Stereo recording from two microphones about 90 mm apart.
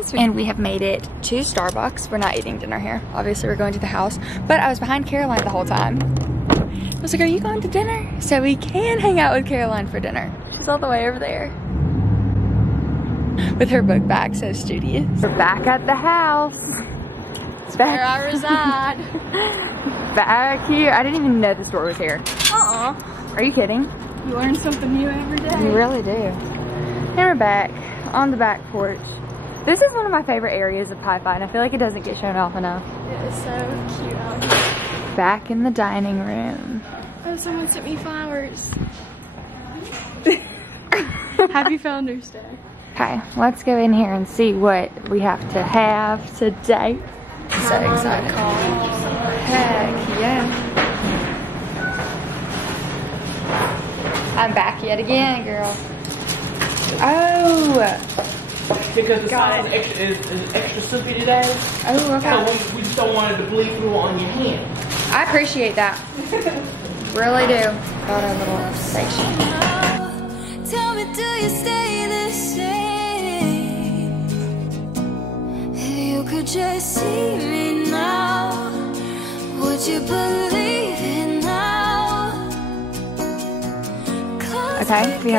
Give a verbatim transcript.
And we have made it to Starbucks. We're not eating dinner here. Obviously, we're going to the house. But I was behind Caroline the whole time. I was like, are you going to dinner? So we can hang out with Caroline for dinner. She's all the way over there. With her book bag, so studious. We're back at the house. It's where I reside. Back here. I didn't even know the store was here. Uh-uh. Are you kidding? You learn something new every day. You really do. And we're back on the back porch. This is one of my favorite areas of Pi Phi, and I feel like it doesn't get shown off enough. It is so cute out here. Back in the dining room. Oh, someone sent me flowers. Happy Founders Day. Okay, let's go in here and see what we have to have today. So excited. Heck yeah. I'm back yet again, girl. Oh! Because the size extra is, is extra soupy today. Oh, okay. So we, we just don't want it to bleed through on your hand. I appreciate that. Really do. Got our little station. Oh, tell me, do you stay the same? You could just see me now. Would you believe it now? Okay, we have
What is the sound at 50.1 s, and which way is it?
A woman's voice, 15° left (ahead or behind).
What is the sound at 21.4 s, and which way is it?
A woman's voice, 25° left (ahead or behind).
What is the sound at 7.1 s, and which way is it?
A woman's voice, 10° right (ahead or behind).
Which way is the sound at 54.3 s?
20° right (ahead or behind).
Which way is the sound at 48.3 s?
20° right (ahead or behind).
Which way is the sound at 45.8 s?
15° left (ahead or behind).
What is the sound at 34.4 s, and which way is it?
Speech, 20° left (ahead or behind).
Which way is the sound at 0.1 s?
15° left (ahead or behind).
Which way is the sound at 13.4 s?
5° left (ahead or behind).